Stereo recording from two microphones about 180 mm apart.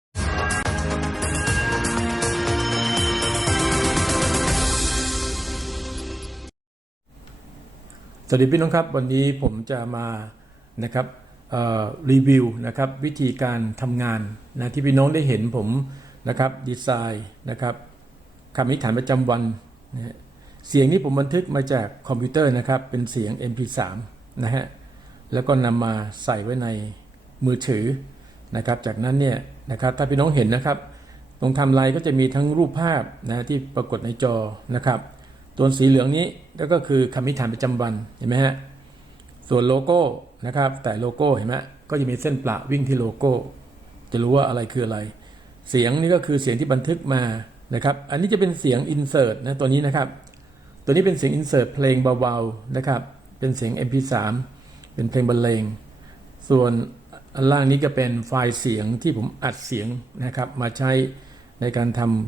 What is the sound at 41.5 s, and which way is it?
Speech, 15° right (ahead or behind).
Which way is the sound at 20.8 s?
20° right (ahead or behind).